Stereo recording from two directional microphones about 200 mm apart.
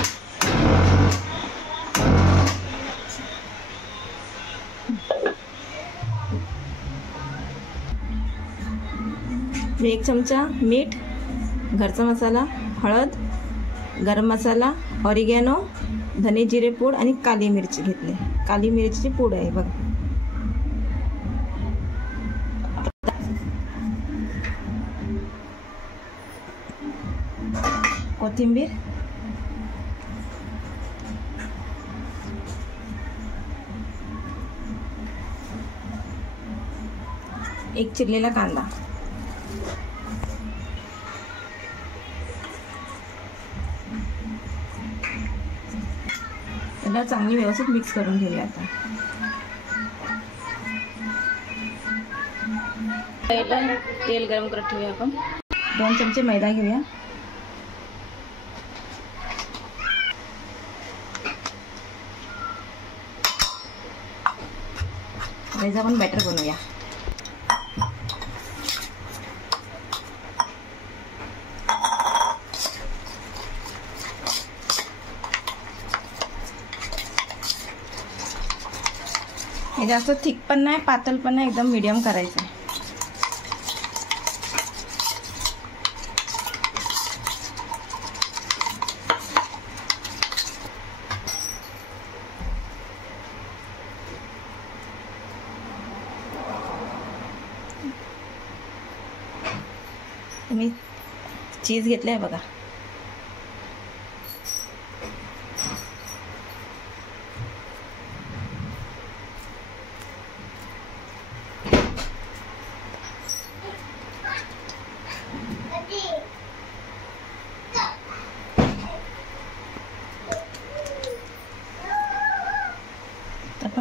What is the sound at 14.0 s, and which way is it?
A woman's voice, 35° left (ahead or behind).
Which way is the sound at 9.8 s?
35° left (ahead or behind).